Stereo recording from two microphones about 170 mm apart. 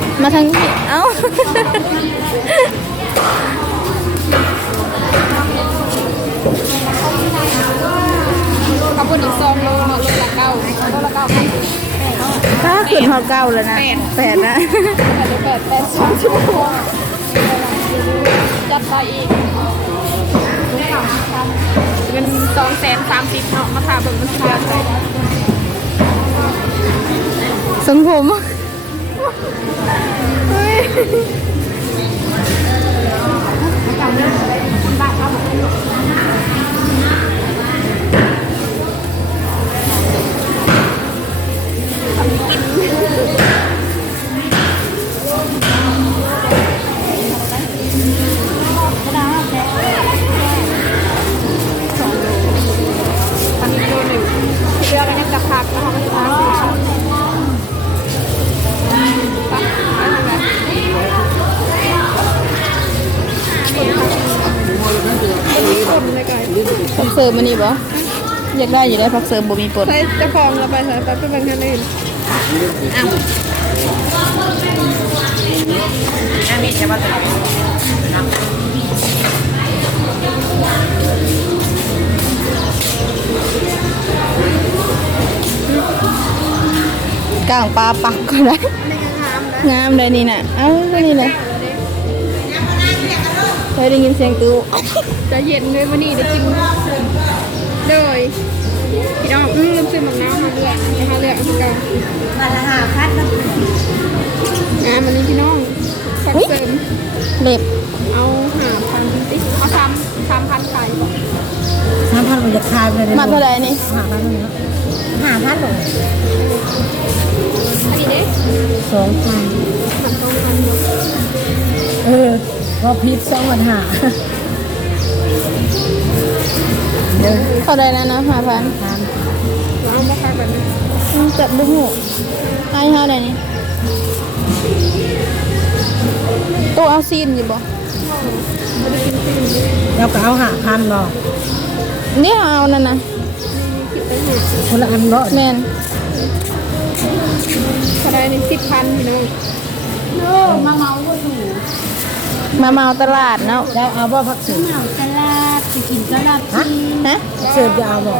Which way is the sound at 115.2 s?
25° right (ahead or behind).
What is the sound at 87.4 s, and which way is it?
A woman's voice, 20° right (ahead or behind).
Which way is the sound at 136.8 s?
30° right (ahead or behind).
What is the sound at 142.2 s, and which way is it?
A woman's voice, 35° right (ahead or behind).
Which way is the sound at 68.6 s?
25° right (ahead or behind).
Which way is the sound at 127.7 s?
25° right (ahead or behind).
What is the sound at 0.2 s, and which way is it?
A woman's voice, 10° right (ahead or behind).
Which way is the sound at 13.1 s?
15° right (ahead or behind).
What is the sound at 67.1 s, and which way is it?
Speech, 30° right (ahead or behind).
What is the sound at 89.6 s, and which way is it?
A woman's voice, 30° right (ahead or behind).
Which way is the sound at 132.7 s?
35° right (ahead or behind).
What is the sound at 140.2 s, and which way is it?
Speech, 10° right (ahead or behind).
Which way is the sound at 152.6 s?
25° right (ahead or behind).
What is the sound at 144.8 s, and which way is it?
Speech, 20° right (ahead or behind).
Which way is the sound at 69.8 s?
60° right (ahead or behind).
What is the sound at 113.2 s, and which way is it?
A woman's voice, 25° right (ahead or behind).